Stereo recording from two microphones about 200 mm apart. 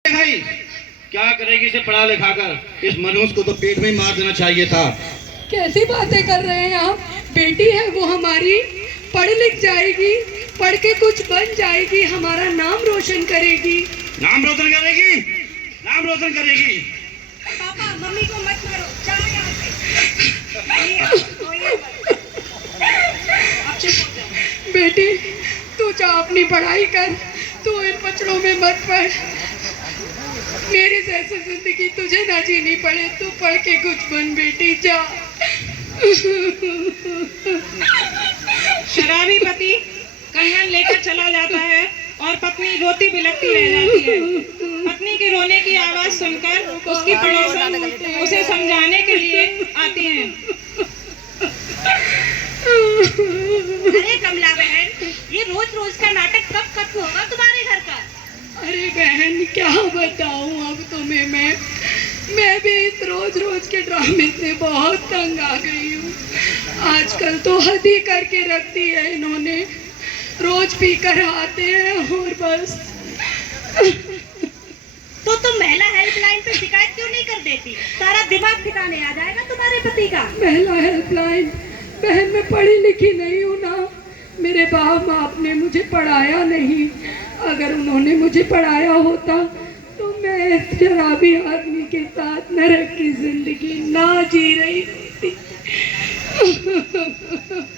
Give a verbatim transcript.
भाई क्या करेगी इसे पढ़ा लिखा कर? इस मनुष्य को तो पेट में मार देना चाहिए था। कैसी बातें कर रहे हैं आप? बेटी है वो हमारी, पढ़ लिख जाएगी, पढ़ के कुछ बन जाएगी, हमारा नाम रोशन करेगी। नाम रोशन करेगी? नाम रोशन करेगी? पापा मम्मी को मत मारो, जाओ यहाँ से। बेटी तू जा अपनी पढ़ाई कर, तू इन पचड़ों में मत पढ़। मेरी जैसी जिंदगी तुझे ना जीनी पड़े, तू पढ़ के कुछ बन बेटी, जा। शराबी पति कंगन लेकर चला जाता है और पत्नी रोती बिलखती रह जाती है। पत्नी के रोने की आवाज सुनकर उसकी पड़ोसन उसे समझाने के लिए आती हैं। अरे कमला बहन, ये रोज रोज का नाटक कब खत्म होगा तुम्हारे घर का? अरे बहन क्या बताऊं अब तुम्हें, मैं मैं भी इस रोज रोज के ड्रामे से बहुत तंग आ गई हूँ। आजकल तो हद ही करके रख दी है इन्होंने, रोज पी कर आते हैं और बस। तो तुम महिला हेल्पलाइन पे शिकायत क्यों नहीं कर देती? सारा दिमाग ठिकाने आ जाएगा तुम्हारे पति का। महिला हेल्पलाइन? बहन मैं पढ़ी लिखी नहीं हूँ ना, मेरे बाप बाप ने मुझे पढ़ाया नहीं। अगर उन्होंने मुझे पढ़ाया होता तो मैं शराबी आदमी के साथ नरक की जिंदगी ना जी रही होती।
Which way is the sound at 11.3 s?
50° left (ahead or behind).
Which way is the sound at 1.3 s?
30° left (ahead or behind).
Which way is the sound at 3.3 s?
50° left (ahead or behind).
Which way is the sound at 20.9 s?
50° left (ahead or behind).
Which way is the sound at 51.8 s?
45° left (ahead or behind).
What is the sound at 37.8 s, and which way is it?
Speech, 45° left (ahead or behind).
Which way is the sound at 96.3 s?
45° left (ahead or behind).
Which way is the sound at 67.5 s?
50° left (ahead or behind).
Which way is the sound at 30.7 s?
45° left (ahead or behind).